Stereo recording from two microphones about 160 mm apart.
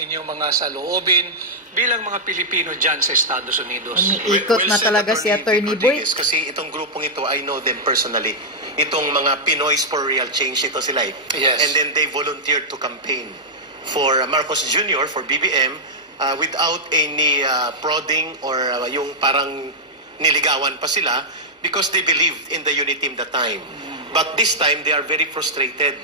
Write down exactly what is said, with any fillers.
inyong mga saloobin bilang mga Pilipino dyan sa Estados Unidos. Ikot na talaga si Attorney Boy. Kasi itong grupong ito, I know them personally. Itong mga Pinoys for Real Change, ito sila eh. Yes. And then they volunteered to campaign for Marcos Junior, for B B M, uh, without any uh, prodding or uh, yung parang niligawan pa sila because they believed in the unity team that time. But this time, they are very frustrated.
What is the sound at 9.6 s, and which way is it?
Speech, 25° right (ahead or behind).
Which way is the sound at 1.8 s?
50° right (ahead or behind).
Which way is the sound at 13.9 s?
25° right (ahead or behind).